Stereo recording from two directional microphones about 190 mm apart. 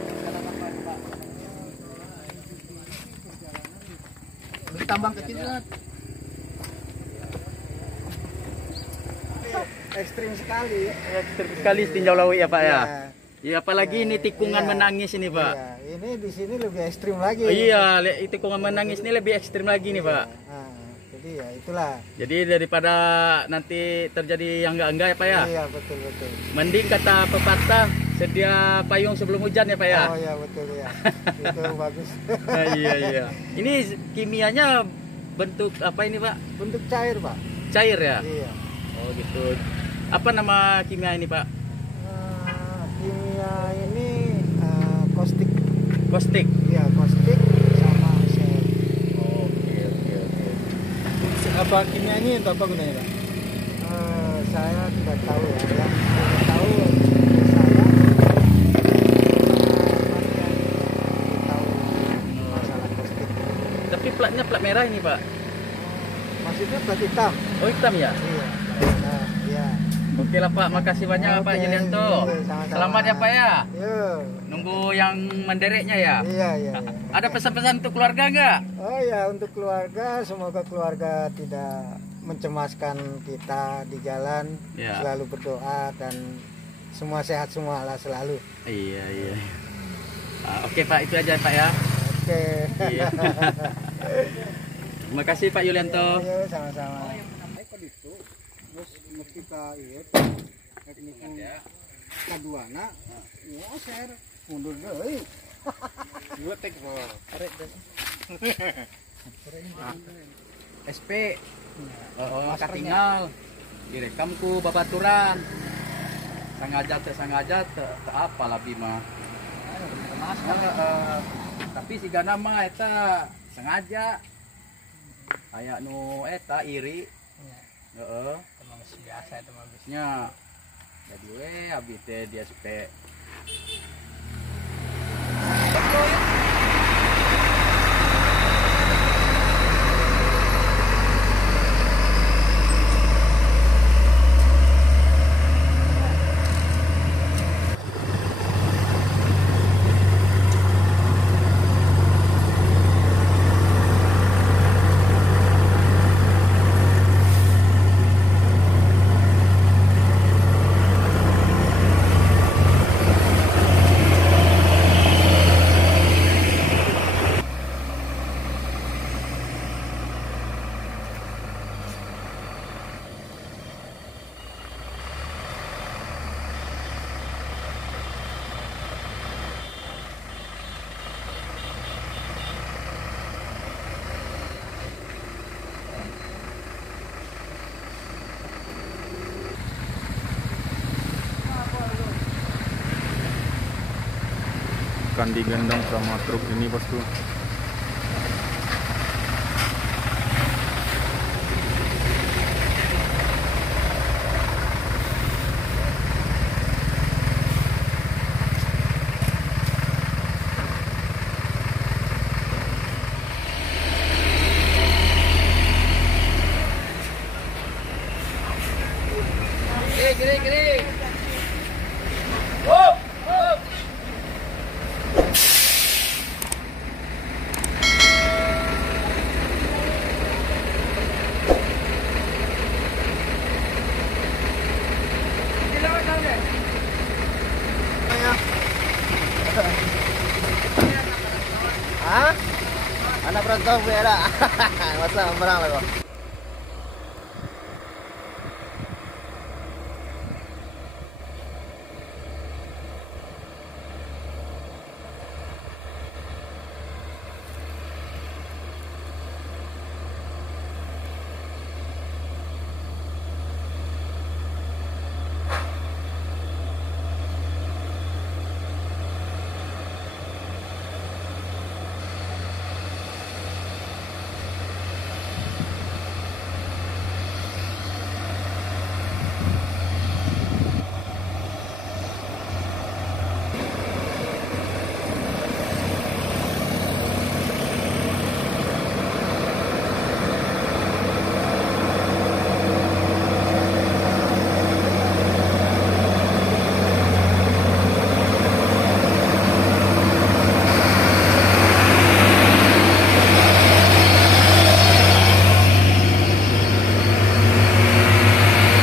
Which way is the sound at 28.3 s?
45° left (ahead or behind).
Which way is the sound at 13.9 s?
25° left (ahead or behind).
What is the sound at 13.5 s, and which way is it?
A man's voice, 10° left (ahead or behind).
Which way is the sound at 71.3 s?
45° left (ahead or behind).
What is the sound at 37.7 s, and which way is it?
Speech, 40° left (ahead or behind).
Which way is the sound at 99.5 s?
40° right (ahead or behind).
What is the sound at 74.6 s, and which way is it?
Speech, 45° left (ahead or behind).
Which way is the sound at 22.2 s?
40° left (ahead or behind).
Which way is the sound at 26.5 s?
40° left (ahead or behind).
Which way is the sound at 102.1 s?
40° right (ahead or behind).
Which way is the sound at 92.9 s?
40° left (ahead or behind).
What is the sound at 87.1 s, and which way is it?
Speech, centre (ahead or behind).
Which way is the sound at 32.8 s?
45° left (ahead or behind).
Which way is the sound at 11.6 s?
5° right (ahead or behind).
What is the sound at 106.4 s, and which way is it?
Speech, 50° right (ahead or behind).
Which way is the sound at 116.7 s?
60° right (ahead or behind).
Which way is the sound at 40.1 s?
45° left (ahead or behind).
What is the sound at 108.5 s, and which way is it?
Speech, 30° right (ahead or behind).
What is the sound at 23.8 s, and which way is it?
Speech, 40° left (ahead or behind).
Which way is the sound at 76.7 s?
50° left (ahead or behind).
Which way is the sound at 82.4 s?
Centre (ahead or behind).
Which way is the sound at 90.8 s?
45° left (ahead or behind).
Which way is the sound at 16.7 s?
Centre (ahead or behind).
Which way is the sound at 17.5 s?
40° left (ahead or behind).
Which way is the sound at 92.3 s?
10° right (ahead or behind).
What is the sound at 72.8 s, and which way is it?
Speech, centre (ahead or behind).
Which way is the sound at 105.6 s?
Centre (ahead or behind).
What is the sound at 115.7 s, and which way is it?
Lawn mower, 40° right (ahead or behind).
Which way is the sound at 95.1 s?
40° left (ahead or behind).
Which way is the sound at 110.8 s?
60° right (ahead or behind).